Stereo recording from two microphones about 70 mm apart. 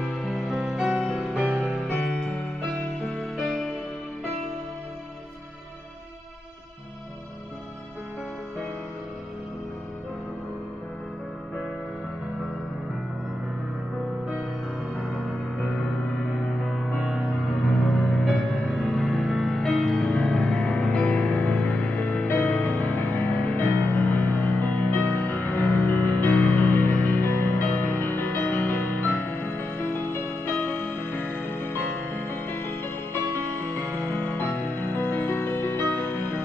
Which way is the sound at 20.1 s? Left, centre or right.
Centre.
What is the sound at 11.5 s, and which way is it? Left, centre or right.
Music, centre.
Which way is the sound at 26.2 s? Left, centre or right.
Left.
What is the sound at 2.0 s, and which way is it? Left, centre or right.
Music, centre.